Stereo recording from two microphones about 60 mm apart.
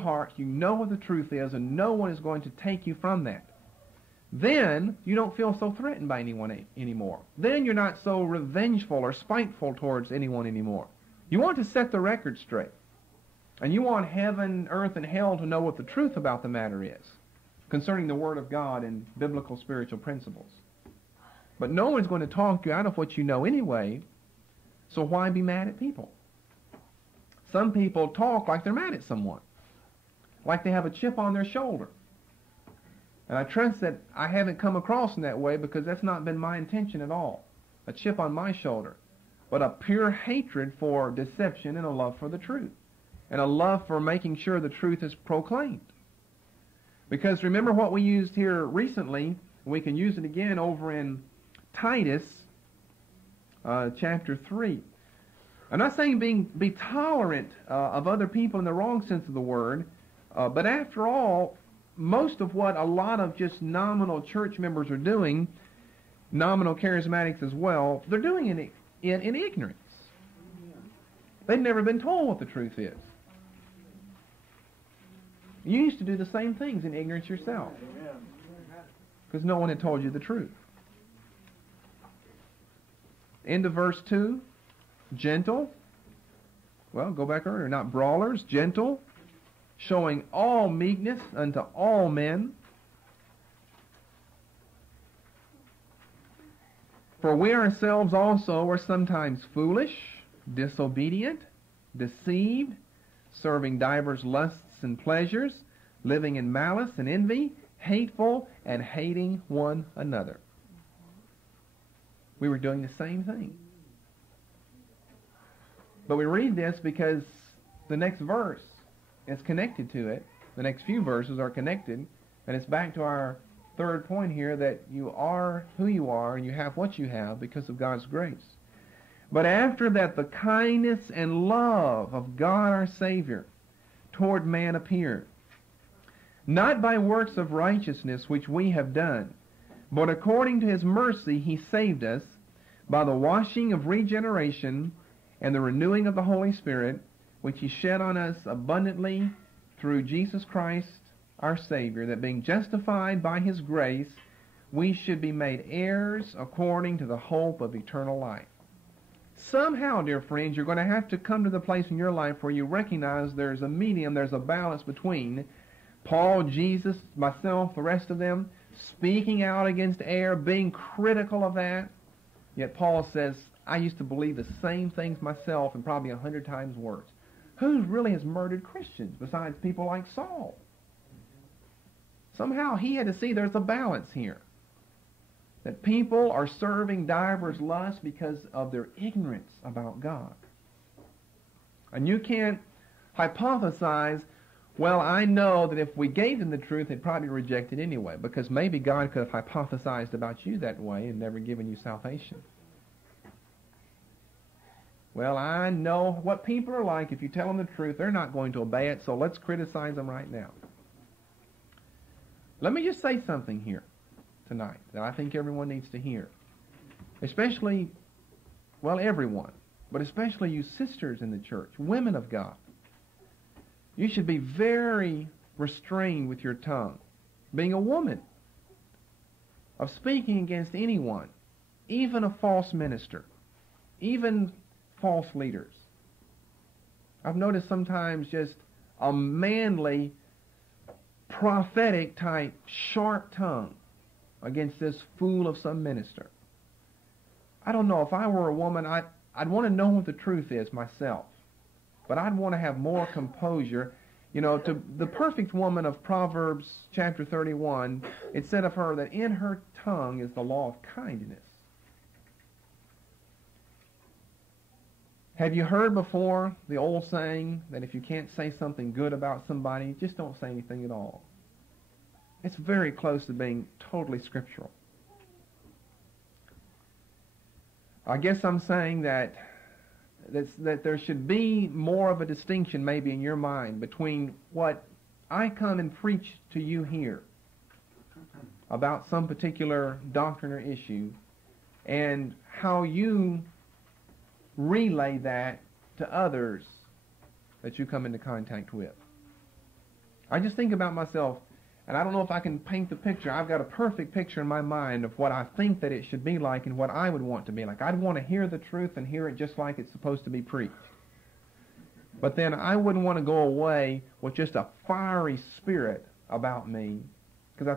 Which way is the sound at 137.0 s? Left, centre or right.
Left.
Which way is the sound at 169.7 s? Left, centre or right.
Left.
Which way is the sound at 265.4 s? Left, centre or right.
Left.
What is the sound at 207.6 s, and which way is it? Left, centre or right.
Speech, left.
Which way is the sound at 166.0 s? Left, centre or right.
Left.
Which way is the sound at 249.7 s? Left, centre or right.
Left.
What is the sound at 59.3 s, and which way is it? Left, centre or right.
Speech, left.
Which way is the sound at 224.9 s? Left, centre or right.
Left.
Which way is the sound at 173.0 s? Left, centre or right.
Left.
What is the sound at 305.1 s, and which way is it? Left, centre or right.
Speech, left.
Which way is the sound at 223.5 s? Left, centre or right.
Left.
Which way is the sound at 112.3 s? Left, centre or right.
Left.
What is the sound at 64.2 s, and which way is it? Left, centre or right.
Speech, left.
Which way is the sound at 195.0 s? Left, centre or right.
Left.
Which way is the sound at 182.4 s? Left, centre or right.
Left.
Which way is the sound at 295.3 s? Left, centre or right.
Left.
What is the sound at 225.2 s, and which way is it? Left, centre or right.
Speech, left.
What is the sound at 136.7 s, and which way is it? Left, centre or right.
Speech, left.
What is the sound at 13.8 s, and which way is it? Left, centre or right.
Speech, left.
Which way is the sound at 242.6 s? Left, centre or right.
Left.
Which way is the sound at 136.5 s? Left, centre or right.
Left.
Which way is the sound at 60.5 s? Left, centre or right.
Left.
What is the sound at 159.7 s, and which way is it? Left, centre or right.
Speech, left.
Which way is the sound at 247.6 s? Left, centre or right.
Left.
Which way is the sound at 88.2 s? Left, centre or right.
Left.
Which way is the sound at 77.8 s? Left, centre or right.
Left.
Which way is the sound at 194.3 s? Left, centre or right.
Left.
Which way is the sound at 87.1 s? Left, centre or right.
Left.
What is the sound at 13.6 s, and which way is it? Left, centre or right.
Speech, left.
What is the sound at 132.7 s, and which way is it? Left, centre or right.
Speech, left.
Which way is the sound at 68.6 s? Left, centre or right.
Left.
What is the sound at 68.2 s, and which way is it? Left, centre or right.
Speech, left.